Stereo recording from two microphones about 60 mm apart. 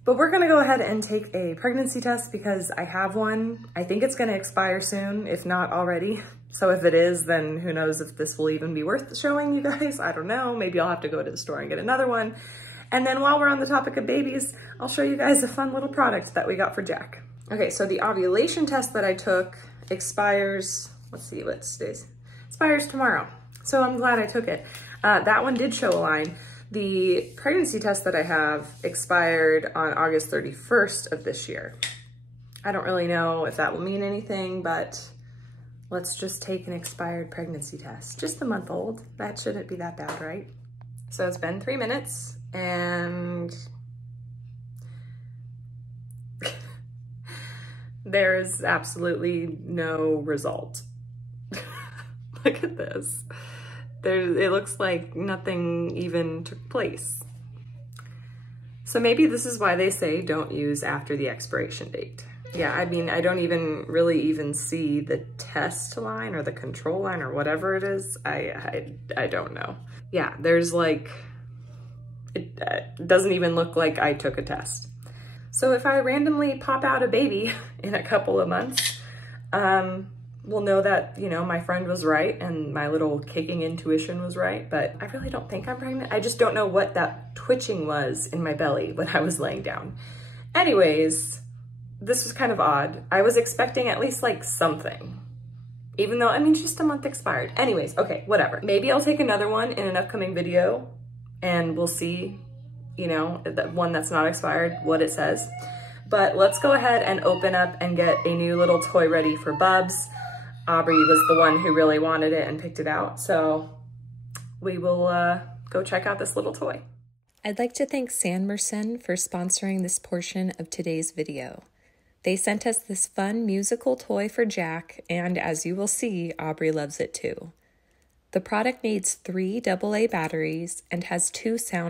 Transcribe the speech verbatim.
But we're gonna go ahead and take a pregnancy test because I have one. I think it's gonna expire soon, if not already. So if it is, then who knows if this will even be worth showing you guys. I don't know, maybe I'll have to go to the store and get another one. And then while we're on the topic of babies, I'll show you guys a fun little product that we got for Jack. Okay, so the ovulation test that I took expires, let's see, what's today's? Expires tomorrow. So I'm glad I took it. Uh, that one did show a line. The pregnancy test that I have expired on August thirty-first of this year. I don't really know if that will mean anything, but let's just take an expired pregnancy test. Just a month old. That shouldn't be that bad, right? So it's been three minutes and there's absolutely no result. Look at this. There, it looks like nothing even took place. So maybe this is why they say don't use after the expiration date. Yeah, I mean, I don't even really even see the test line or the control line or whatever it is. I, I, I don't know. Yeah, there's like, it uh, doesn't even look like I took a test. So if I randomly pop out a baby in a couple of months, um, we'll know that, you know, my friend was right and my little kicking intuition was right, but I really don't think I'm pregnant. I just don't know what that twitching was in my belly when I was laying down. Anyways, this was kind of odd. I was expecting at least like something, even though, I mean, just a month expired. Anyways, okay, whatever. Maybe I'll take another one in an upcoming video and we'll see, you know, that one that's not expired, what it says. But let's go ahead and open up and get a new little toy ready for Bubs. Aubrey was the one who really wanted it and picked it out. So we will uh, go check out this little toy. I'd like to thank Sanmerson for sponsoring this portion of today's video. They sent us this fun musical toy for Jack, and as you will see, Aubrey loves it too. The product needs three double A batteries and has two sound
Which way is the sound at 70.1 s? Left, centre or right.
Centre.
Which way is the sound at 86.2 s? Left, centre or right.
Right.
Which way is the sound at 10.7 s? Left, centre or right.
Right.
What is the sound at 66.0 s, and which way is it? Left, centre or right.
Speech, right.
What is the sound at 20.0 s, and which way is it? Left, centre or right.
Speech, right.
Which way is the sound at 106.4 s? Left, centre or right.
Right.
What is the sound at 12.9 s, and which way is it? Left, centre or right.
A woman's voice, right.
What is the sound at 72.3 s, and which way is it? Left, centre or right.
A woman's voice, right.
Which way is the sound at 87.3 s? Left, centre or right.
Right.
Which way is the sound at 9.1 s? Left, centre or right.
Right.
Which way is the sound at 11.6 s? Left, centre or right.
Right.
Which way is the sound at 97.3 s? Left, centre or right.
Right.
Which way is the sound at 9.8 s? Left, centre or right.
Right.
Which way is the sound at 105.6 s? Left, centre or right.
Right.